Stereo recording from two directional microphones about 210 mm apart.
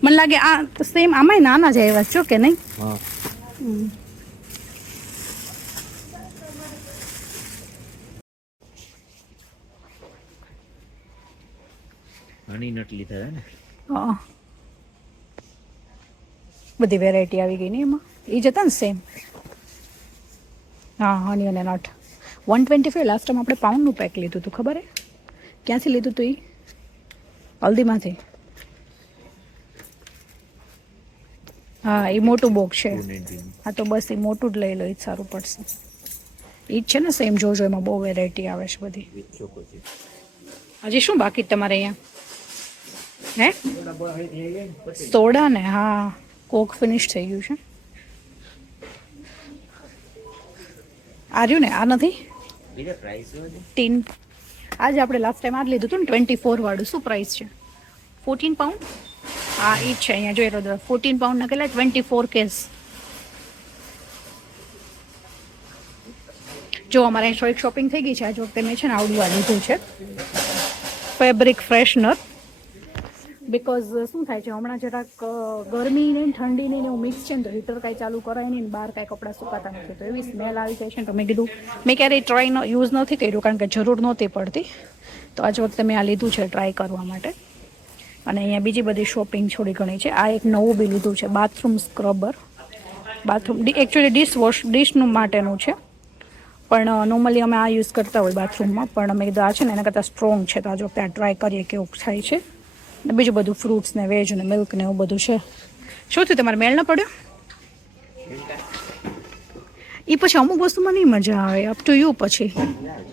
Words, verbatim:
મને લાગે આ સેમ આમાંય નાના જ આવ્યા છો કે નહીં? હા. હની નટ લીધા ને. હા. બધી વેરાયટી આવી ગઈ ને એમાં. એ જતા ને સેમ. હા હની અને nut one twenty five last time આપણે પાઉન્ડનું પેક લીધું હતું, ખબર હે? ક્યાંથી લીધું હતું? એ હલ્દીમાંથી. હા એ મોટું બોક્સ છે. હા તો બસ એ મોટું જ લઈ લો, એ જ સારું પડશે. એ જ છે ને સેમ. જોજો એમાં બહુ વેરાયટી આવે છે બધી. હજી શું બાકી તમારે અહીંયા? હે સોડા ને? હા કોક ફિનિશ થઈ ગયું છે. આ રહ્યું ને? આ નથી ટીન. આજે આપણે લાસ્ટ ટાઈમ આ જ લીધું હતું ને ટ્વેન્ટી ફોર વાળું. શું પ્રાઇસ છે? Fourteen pound. હા એ જ છે અહીંયા જોઈ રહ્યો. ફોર્ટીન પાઉન્ડના કેટલા? Twenty four case. જો અમારે અહીં થોડીક શોપિંગ થઈ ગઈ છે આજ વખતે. મેં છે ને આવડું આ લીધું છે ફેબ્રિક ફ્રેશનર. બિકોઝ શું થાય છે હમણાં જરાક ગરમી ને ઠંડી ને એવું મિક્સ છે ને, તો હીટર કાંઈ ચાલુ કરાય નહીં, બહાર કાંઈ કપડાં સુકાતા નથી, તો એવી સ્મેલ આવી જાય છે ને. તો મેં કીધું મેં ક્યારેય ટ્રાય યુઝ નથી કર્યું કારણ કે જરૂર નહોતી પડતી, તો આજ વખતે મેં આ લીધું છે ટ્રાય કરવા માટે. અને અહીંયા બીજી બધી શોપિંગ થોડી ઘણી છે. આ એક નવું બી લીધું છે bathroom scrubber. Bathroom actually dish wash ડિશનું માટેનું છે, પણ નોર્મલી અમે આ યુઝ કરતા હોય બાથરૂમમાં, પણ અમે કીધું આ છે ને એના કરતાં સ્ટ્રોંગ છે, તો આજ વખતે આ ટ્રાય કરીએ કેવું થાય છે. ને બીજું બધું ફ્રૂટ્સ ને વેજ ને મિલ્ક ને એવું બધું છે. શું થયું તમારે મેળ ન પડ્યો? એ પછી અમુક વસ્તુમાં નહીં મજા આવે. અપ ટુ યુ પછી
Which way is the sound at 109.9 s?
5° left (ahead or behind).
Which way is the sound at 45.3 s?
Centre (ahead or behind).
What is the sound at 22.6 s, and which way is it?
Speech, 5° left (ahead or behind).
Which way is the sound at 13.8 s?
Centre (ahead or behind).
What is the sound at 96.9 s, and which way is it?
Speech, centre (ahead or behind).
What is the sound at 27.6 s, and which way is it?
Speech, 15° left (ahead or behind).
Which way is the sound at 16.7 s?
5° left (ahead or behind).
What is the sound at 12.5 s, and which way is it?
Speech, 65° left (ahead or behind).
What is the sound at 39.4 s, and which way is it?
Speech, 25° left (ahead or behind).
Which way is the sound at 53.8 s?
Centre (ahead or behind).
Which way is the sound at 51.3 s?
15° left (ahead or behind).